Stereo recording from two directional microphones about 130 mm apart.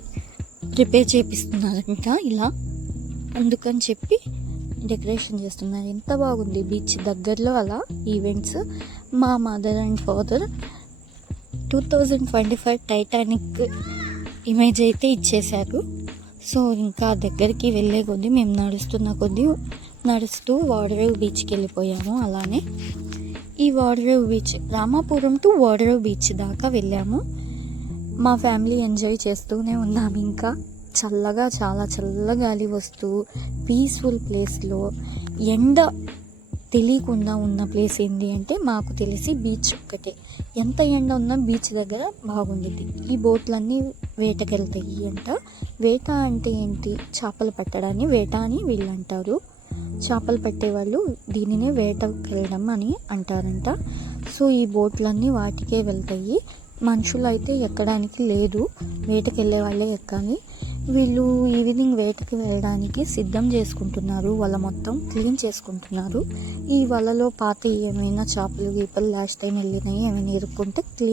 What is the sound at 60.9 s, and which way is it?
Speech, 20° right (ahead or behind).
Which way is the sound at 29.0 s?
25° right (ahead or behind).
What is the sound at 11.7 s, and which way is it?
Speech, 50° right (ahead or behind).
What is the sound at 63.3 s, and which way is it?
Speech, 15° right (ahead or behind).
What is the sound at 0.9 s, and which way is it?
Speech, 70° right (ahead or behind).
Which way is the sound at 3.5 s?
90° right.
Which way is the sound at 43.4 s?
30° right (ahead or behind).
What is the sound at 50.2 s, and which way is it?
Speech, 40° right (ahead or behind).